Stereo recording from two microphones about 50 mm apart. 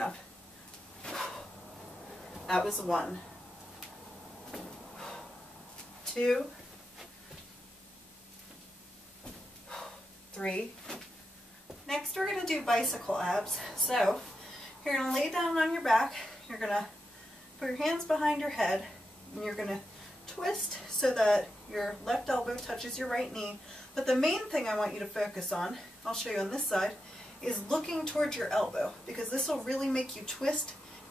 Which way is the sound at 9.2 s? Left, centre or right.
Centre.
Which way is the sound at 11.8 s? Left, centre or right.
Centre.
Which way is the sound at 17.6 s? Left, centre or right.
Centre.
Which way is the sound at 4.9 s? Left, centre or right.
Centre.